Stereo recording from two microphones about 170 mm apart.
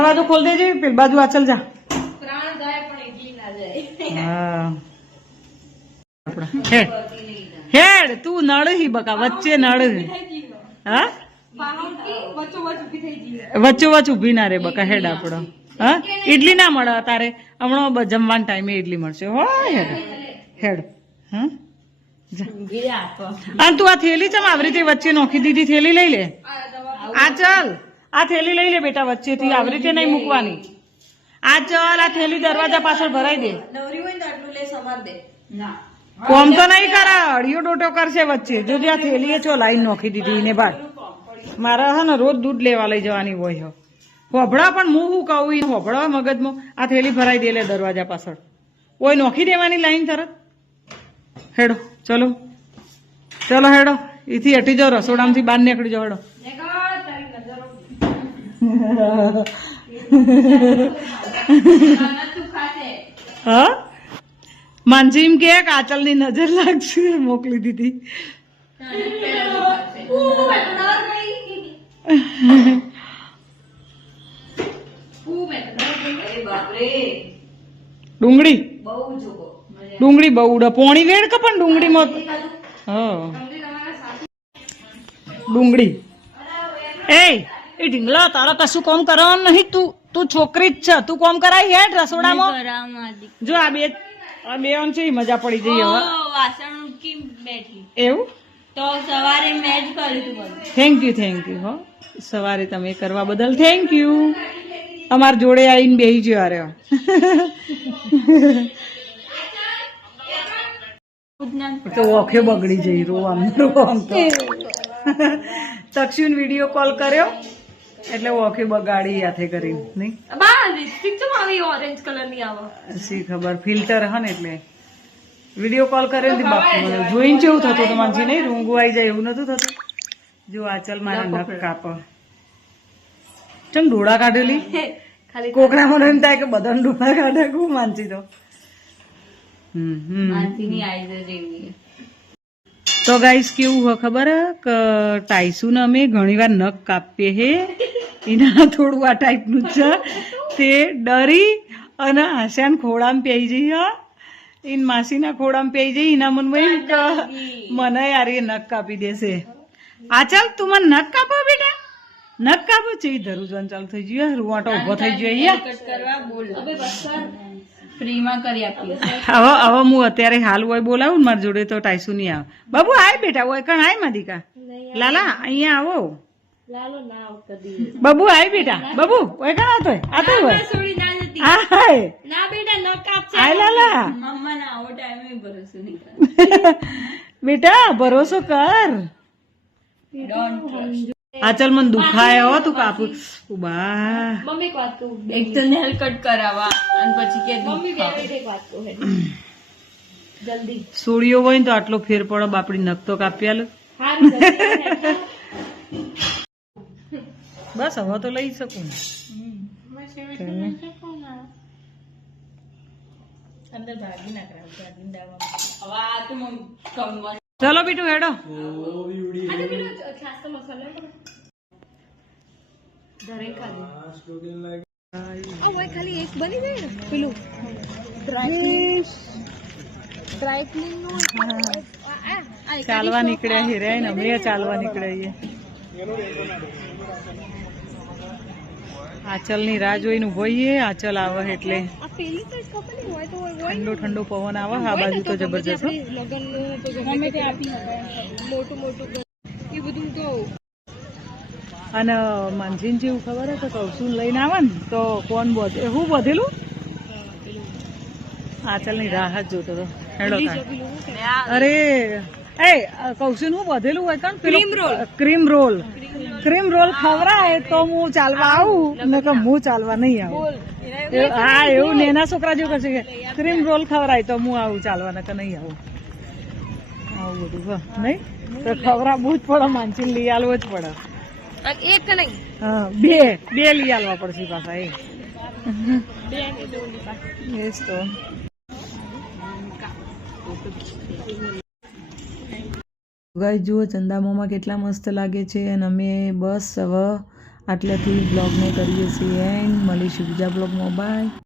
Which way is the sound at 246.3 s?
65° left (ahead or behind).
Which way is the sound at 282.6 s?
20° right (ahead or behind).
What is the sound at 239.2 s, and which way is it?
Speech, 5° right (ahead or behind).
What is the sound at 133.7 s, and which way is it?
A man's voice, 20° left (ahead or behind).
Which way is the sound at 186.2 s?
20° right (ahead or behind).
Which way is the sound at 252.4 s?
5° right (ahead or behind).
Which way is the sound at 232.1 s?
50° left (ahead or behind).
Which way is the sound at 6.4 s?
Centre (ahead or behind).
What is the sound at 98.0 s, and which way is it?
A woman's voice, centre (ahead or behind).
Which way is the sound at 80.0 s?
Centre (ahead or behind).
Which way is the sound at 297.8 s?
45° left (ahead or behind).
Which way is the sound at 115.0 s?
15° left (ahead or behind).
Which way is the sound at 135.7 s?
15° left (ahead or behind).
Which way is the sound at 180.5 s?
60° right (ahead or behind).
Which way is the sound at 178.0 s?
Centre (ahead or behind).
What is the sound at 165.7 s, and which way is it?
A woman's voice, 70° left (ahead or behind).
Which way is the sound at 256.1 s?
10° right (ahead or behind).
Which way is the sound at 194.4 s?
30° right (ahead or behind).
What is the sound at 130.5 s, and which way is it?
A man's voice, 15° left (ahead or behind).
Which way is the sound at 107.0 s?
10° left (ahead or behind).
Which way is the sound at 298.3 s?
35° left (ahead or behind).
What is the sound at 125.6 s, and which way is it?
A man's voice, 10° left (ahead or behind).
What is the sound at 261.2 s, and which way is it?
Speech, centre (ahead or behind).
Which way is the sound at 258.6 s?
15° right (ahead or behind).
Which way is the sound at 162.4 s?
10° right (ahead or behind).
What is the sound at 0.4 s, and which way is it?
Speech, 20° left (ahead or behind).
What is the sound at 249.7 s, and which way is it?
Speech, 60° left (ahead or behind).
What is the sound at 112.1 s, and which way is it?
A man's voice, 15° left (ahead or behind).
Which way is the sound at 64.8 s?
Centre (ahead or behind).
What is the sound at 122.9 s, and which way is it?
A man's voice, 15° left (ahead or behind).